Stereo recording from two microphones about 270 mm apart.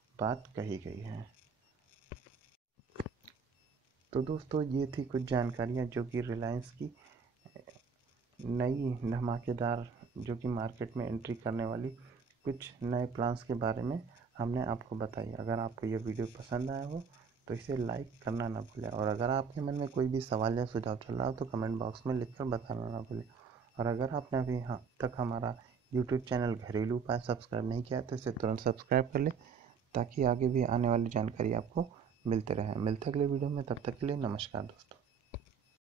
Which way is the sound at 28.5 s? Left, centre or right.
Right.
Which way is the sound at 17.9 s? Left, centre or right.
Centre.